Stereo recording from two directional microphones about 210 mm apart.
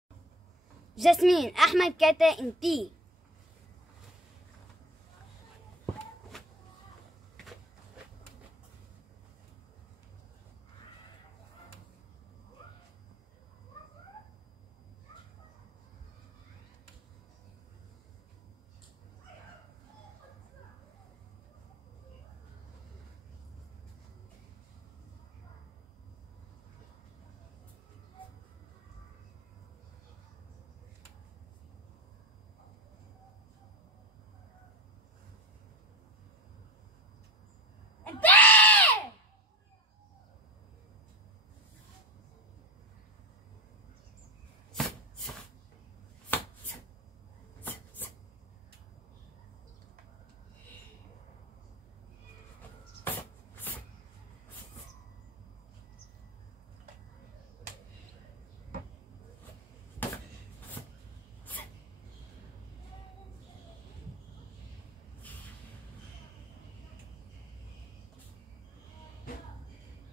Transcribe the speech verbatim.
جاسمين احمد كاتا انتي.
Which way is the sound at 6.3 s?
Centre (ahead or behind).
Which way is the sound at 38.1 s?
5° left (ahead or behind).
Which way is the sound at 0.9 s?
Centre (ahead or behind).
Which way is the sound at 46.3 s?
10° left (ahead or behind).